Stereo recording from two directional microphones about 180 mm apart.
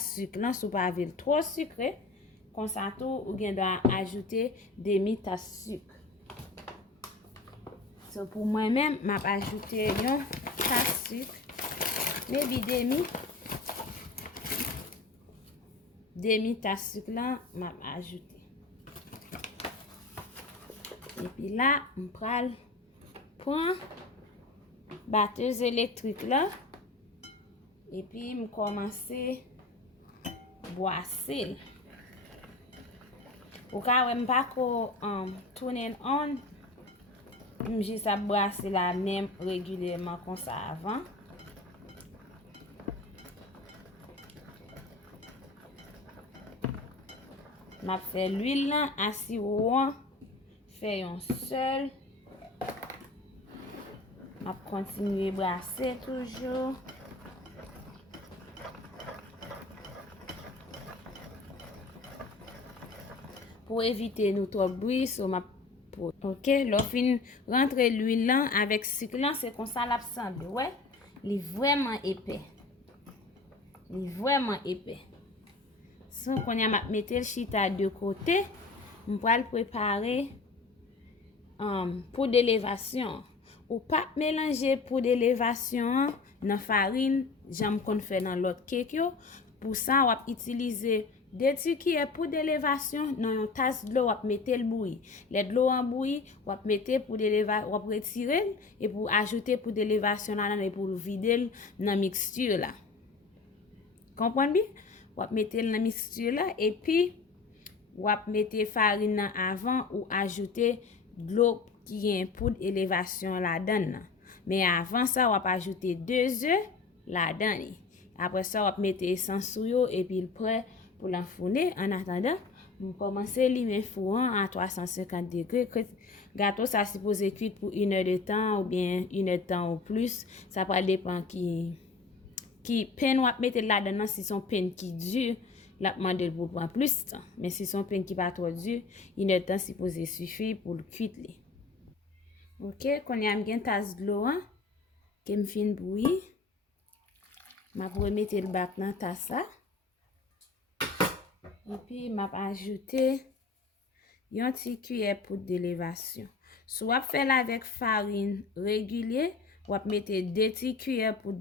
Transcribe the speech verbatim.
sucre là, sou pas vil trop sucré. Comme ça tout, ou bien doit ajouter demi tasse sucre. So pour moi-même, m'a ajouté une tasse sucre. Maybe demi demi tasse sucre là, m'a ajouté. Et puis là, on prend prend batteuse électrique là. Et puis me commencer boisser. Ou ka wè m'pa ko um, turn on, m'jis a brasser la même régulièrement comme ça avant. M'a fait l'huile là, assis ou fait un seul. M'a continuer brasser toujours. Pour éviter nous trop bruit sur ma peau. OK, l'offin rentrer l'huile là avec sucre là, c'est comme ça l'absente, ouais. Il est vraiment épais. Il est vraiment épais. So qu'on y a mettre le chita de côté, on va le préparer um, pour d'élévation. Ou pas mélanger pour d'élévation dans farine, j'aime qu'on fait dans l'autre cake yo. Pour ça, on va utiliser des cuillères pour d'élévation dans une tasse de l'eau, on va mettre le bouilli. Les de l'eau en bouilli, on va mettre pour d'élévation, on va retirer et pour ajouter pour d'élévation là et pour vider dans mixture là. Comprenez bien? On va mettre dans mixture là et puis on va mettre farine avant ou ajouter de l'eau qui est pour élévation là-dedans. Mais avant ça, on va ajouter deux œufs là-dedans. Après ça, on va mettre essence sur et puis le prêt pour l'enfourner. En attendant, on commence à limer four à trois cent cinquante degrés. Gâteau, ça supposé cuire pour une heure de temps ou bien une heure de temps ou plus. Ça va dépendre qui qui peine ou mettre là-dedans. Si son peine qui dure, la demander pour prendre plus de temps. Mais si son peine qui pas trop dur, une heure de temps supposé suffire pour le cuire. OK, quand y a une tasse de l'eau que me fin bouillir, m'a pour mettre le bac dans tasse ça. Et puis m'a ajouter une petite cuillère pour d'élévation. Soit faire avec farine régulière, ou mettre deux petites cuillères pour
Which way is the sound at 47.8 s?
35° left (ahead or behind).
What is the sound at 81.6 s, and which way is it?
A woman's voice, 30° left (ahead or behind).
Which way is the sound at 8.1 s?
25° left (ahead or behind).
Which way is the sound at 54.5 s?
30° left (ahead or behind).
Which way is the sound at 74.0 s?
15° left (ahead or behind).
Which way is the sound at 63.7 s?
30° left (ahead or behind).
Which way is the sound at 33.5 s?
40° left (ahead or behind).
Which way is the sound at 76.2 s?
45° left (ahead or behind).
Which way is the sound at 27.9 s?
50° left (ahead or behind).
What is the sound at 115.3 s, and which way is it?
A woman's voice, 45° left (ahead or behind).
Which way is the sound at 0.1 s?
50° left (ahead or behind).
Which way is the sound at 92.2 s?
50° left (ahead or behind).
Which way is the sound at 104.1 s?
50° left (ahead or behind).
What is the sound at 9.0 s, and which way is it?
Speech, 55° left (ahead or behind).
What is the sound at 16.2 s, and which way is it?
Speech, 45° left (ahead or behind).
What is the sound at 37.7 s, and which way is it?
A woman's voice, 35° left (ahead or behind).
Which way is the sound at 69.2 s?
30° left (ahead or behind).